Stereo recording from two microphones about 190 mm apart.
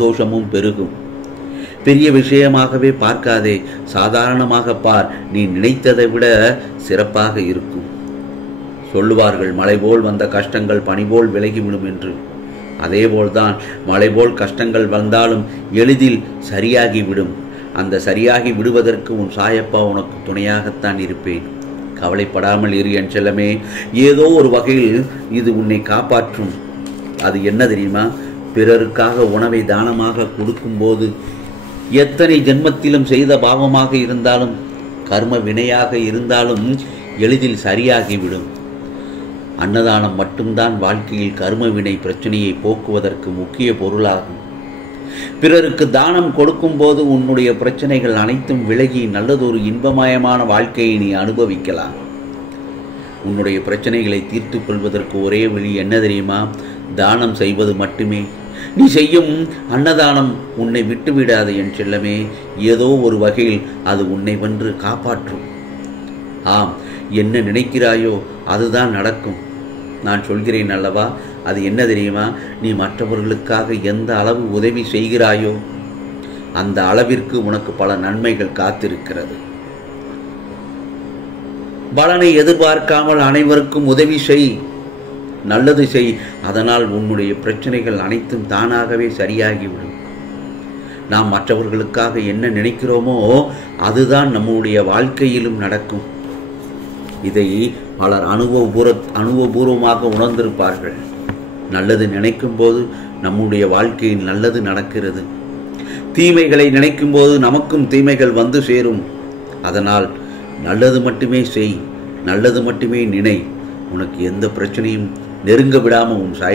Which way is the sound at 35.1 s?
30° right (ahead or behind).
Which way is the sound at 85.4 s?
80° right.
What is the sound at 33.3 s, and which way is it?
Speech, 40° right (ahead or behind).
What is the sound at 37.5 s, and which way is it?
Speech, 90° right.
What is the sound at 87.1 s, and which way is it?
Speech, 75° right (ahead or behind).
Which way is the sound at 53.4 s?
75° right (ahead or behind).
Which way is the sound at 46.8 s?
65° right (ahead or behind).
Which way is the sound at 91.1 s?
70° right (ahead or behind).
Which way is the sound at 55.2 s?
70° right (ahead or behind).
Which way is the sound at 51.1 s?
70° right (ahead or behind).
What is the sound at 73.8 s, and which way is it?
Speech, 65° right (ahead or behind).